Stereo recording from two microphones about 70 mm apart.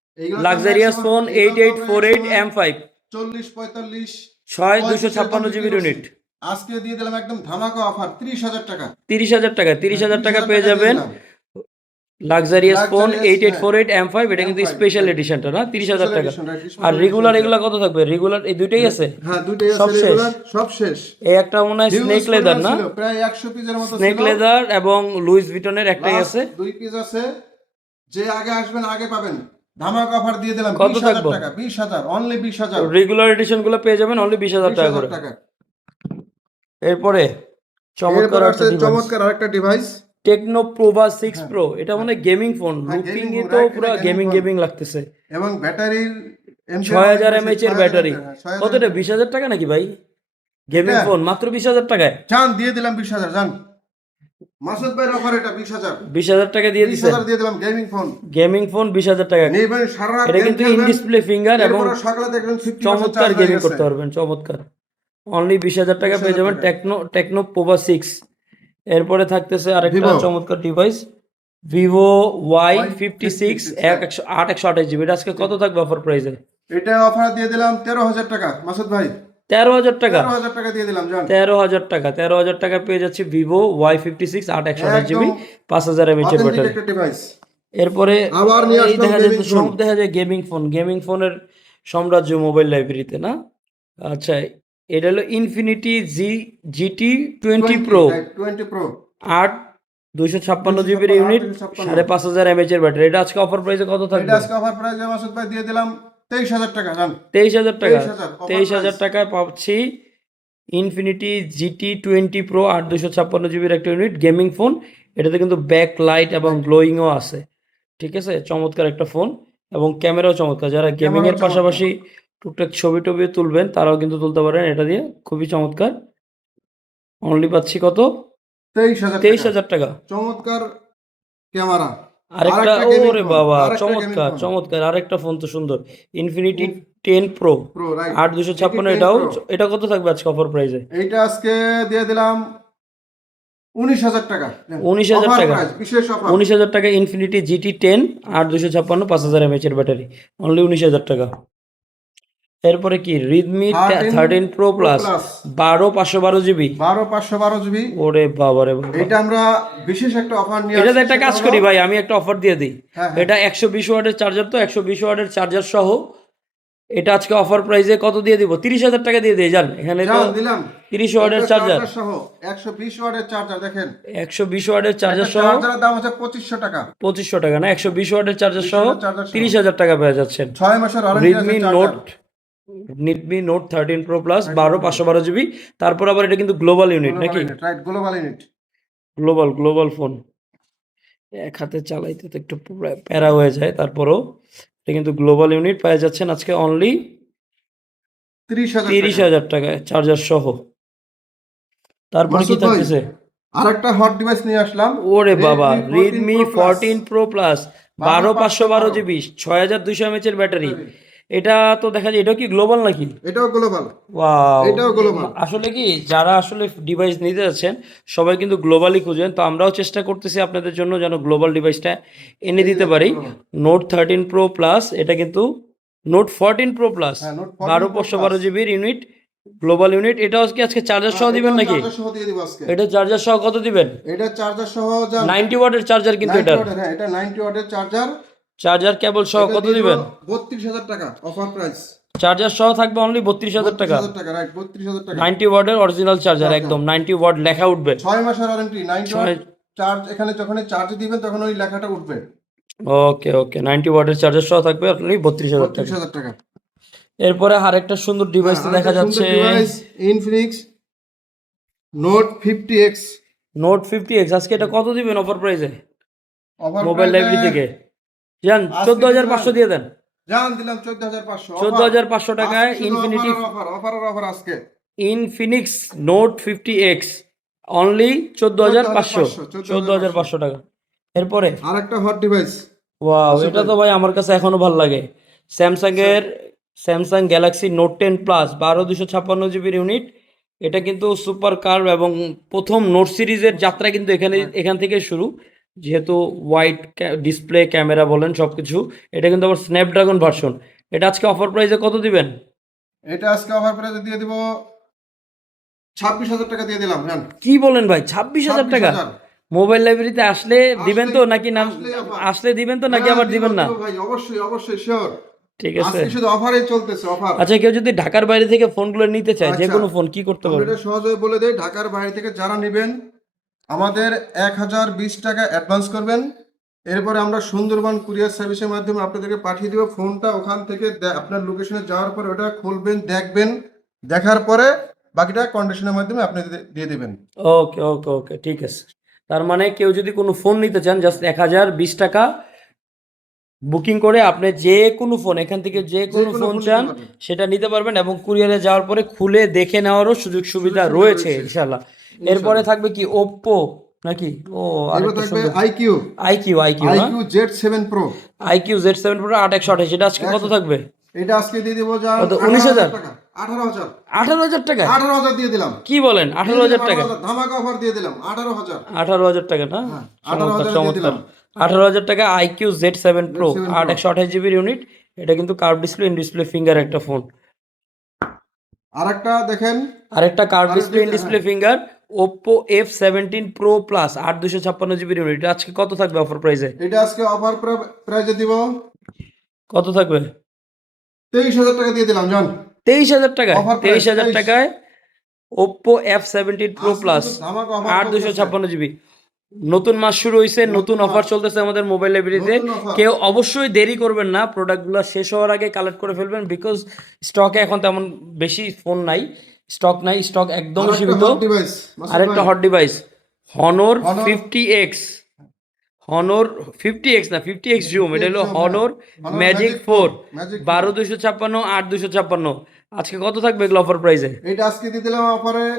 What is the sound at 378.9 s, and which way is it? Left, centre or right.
Speech, right.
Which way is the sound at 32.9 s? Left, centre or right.
Right.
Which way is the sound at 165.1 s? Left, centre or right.
Centre.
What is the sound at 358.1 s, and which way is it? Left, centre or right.
A man's voice, right.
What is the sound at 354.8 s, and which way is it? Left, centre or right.
Speech, right.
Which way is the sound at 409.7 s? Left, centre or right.
Right.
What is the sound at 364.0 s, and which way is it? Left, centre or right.
Speech, right.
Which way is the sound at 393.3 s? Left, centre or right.
Right.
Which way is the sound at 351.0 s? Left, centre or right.
Right.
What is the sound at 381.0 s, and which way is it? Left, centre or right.
Speech, right.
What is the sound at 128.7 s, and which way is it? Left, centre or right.
Speech, right.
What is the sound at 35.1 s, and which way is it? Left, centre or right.
A man's voice, centre.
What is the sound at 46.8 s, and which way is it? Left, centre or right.
A man's voice, right.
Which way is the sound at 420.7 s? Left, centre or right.
Centre.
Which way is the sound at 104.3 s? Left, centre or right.
Centre.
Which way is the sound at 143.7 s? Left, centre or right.
Centre.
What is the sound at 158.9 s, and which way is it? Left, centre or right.
Speech, centre.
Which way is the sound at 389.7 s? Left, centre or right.
Right.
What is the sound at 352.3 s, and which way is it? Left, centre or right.
A man's voice, right.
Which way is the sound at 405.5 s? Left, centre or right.
Right.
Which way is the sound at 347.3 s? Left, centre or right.
Centre.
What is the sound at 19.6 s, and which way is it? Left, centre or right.
A man's voice, right.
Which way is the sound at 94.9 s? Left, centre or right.
Centre.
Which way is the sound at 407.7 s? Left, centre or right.
Centre.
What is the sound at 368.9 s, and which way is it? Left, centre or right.
A man's voice, right.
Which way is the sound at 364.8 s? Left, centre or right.
Left.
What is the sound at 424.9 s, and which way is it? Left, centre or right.
Speech, centre.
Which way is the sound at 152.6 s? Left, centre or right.
Centre.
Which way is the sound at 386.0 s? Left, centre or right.
Right.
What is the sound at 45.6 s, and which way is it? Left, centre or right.
Speech, left.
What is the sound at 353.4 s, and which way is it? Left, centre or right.
Speech, right.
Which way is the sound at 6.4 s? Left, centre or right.
Centre.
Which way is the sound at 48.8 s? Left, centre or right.
Right.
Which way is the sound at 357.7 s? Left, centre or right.
Centre.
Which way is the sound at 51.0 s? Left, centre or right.
Right.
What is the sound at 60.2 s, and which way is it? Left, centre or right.
Speech, right.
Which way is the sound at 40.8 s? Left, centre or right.
Right.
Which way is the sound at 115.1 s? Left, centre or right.
Centre.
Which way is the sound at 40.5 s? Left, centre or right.
Right.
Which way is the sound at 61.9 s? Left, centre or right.
Centre.